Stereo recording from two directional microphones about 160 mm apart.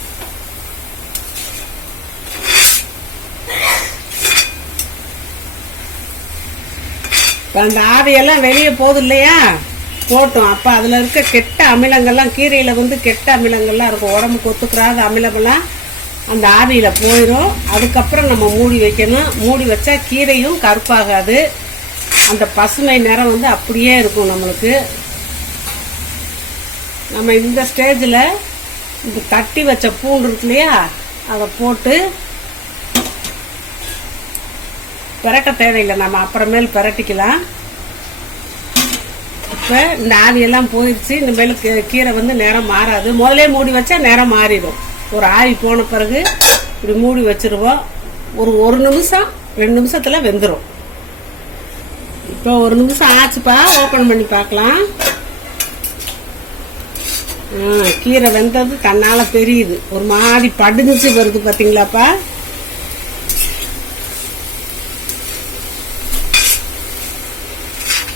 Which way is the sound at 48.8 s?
70° right (ahead or behind).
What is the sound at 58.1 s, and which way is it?
A woman's voice, 70° right (ahead or behind).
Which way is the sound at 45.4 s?
65° right (ahead or behind).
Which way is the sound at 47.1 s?
60° right (ahead or behind).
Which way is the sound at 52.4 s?
55° right (ahead or behind).